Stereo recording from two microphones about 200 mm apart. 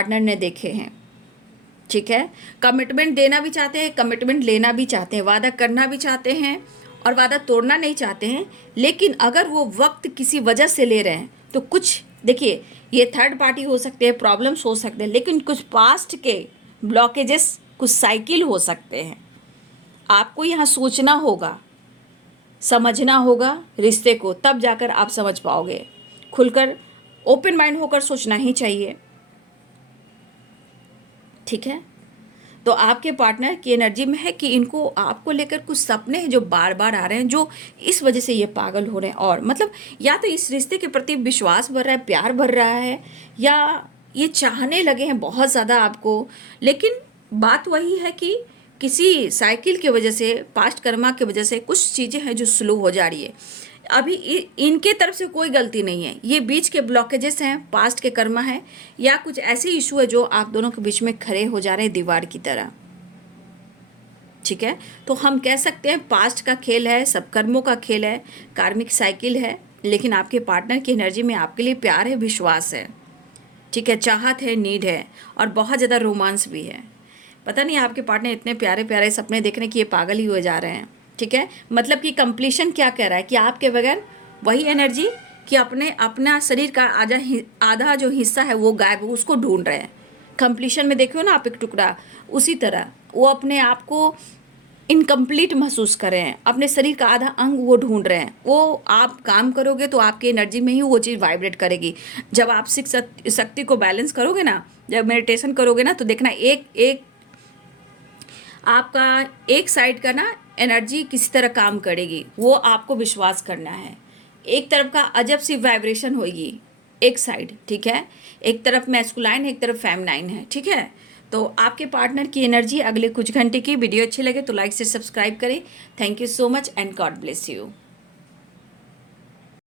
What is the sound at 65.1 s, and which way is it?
A woman's voice, 40° right (ahead or behind).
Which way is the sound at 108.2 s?
50° right (ahead or behind).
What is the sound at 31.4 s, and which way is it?
A woman's voice, 35° right (ahead or behind).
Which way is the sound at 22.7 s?
30° right (ahead or behind).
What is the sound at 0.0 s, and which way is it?
A woman's voice, 35° right (ahead or behind).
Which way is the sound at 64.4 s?
40° right (ahead or behind).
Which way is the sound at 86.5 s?
55° right (ahead or behind).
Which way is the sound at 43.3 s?
35° right (ahead or behind).